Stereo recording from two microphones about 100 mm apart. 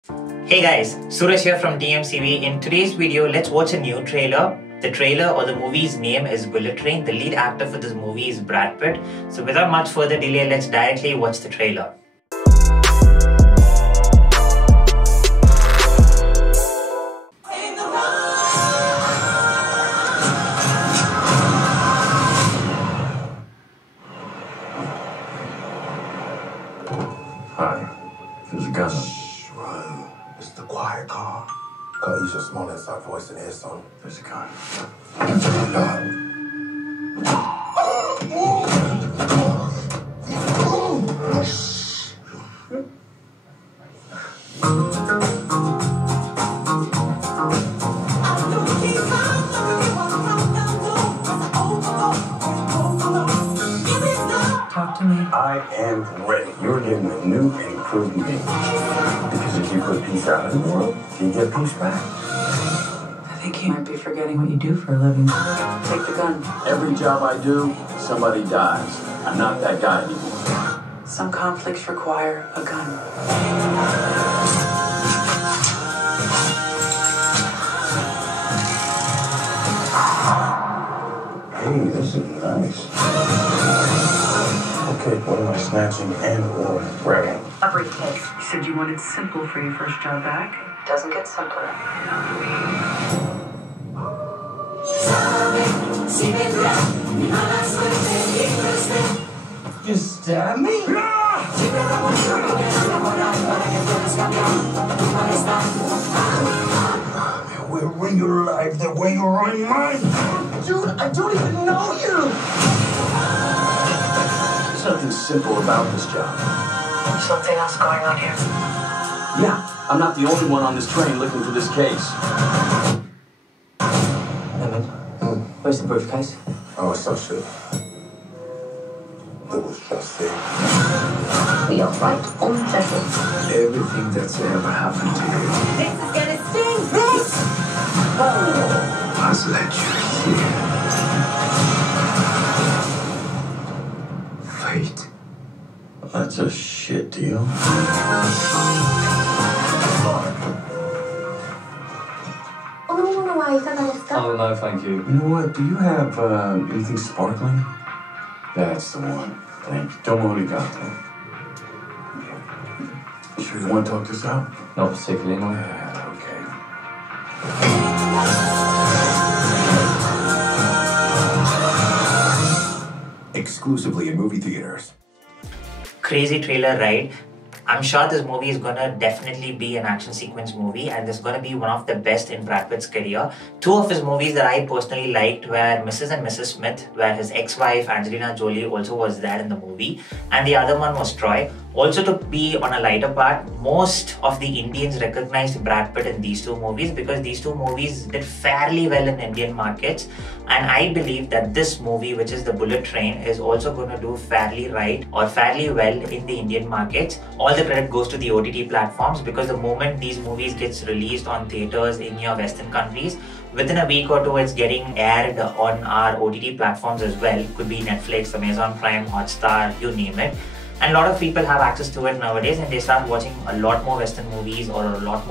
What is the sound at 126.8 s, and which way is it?
Speech, 25° right (ahead or behind).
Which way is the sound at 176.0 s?
Centre (ahead or behind).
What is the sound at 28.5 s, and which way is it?
Music, 25° right (ahead or behind).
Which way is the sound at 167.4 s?
25° right (ahead or behind).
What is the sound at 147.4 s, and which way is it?
Music, 25° right (ahead or behind).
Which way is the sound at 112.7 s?
25° right (ahead or behind).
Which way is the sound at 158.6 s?
25° right (ahead or behind).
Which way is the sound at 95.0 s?
25° right (ahead or behind).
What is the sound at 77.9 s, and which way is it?
Music, 25° right (ahead or behind).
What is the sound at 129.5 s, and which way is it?
Speech, 25° right (ahead or behind).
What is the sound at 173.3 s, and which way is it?
Speech, 25° right (ahead or behind).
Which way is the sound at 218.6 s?
Centre (ahead or behind).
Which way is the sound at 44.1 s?
20° right (ahead or behind).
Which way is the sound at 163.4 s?
25° right (ahead or behind).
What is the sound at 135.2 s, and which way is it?
Music, 25° right (ahead or behind).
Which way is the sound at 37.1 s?
25° right (ahead or behind).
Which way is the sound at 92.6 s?
20° right (ahead or behind).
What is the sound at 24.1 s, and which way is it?
Vehicle, 25° right (ahead or behind).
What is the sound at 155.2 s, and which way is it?
Speech, 20° right (ahead or behind).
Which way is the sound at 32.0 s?
20° right (ahead or behind).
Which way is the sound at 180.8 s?
Centre (ahead or behind).